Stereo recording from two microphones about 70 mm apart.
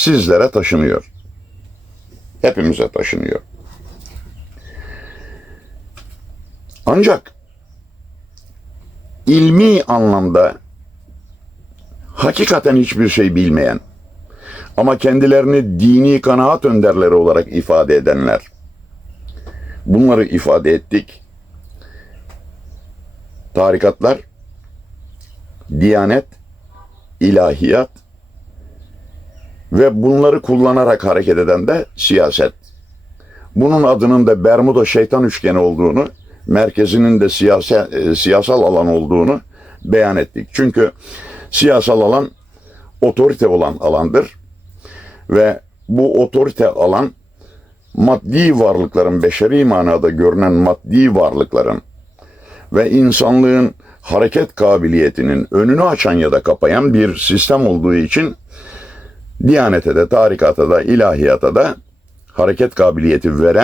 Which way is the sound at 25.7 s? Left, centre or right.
Centre.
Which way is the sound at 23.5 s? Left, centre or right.
Centre.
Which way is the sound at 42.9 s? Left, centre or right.
Centre.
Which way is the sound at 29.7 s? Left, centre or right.
Centre.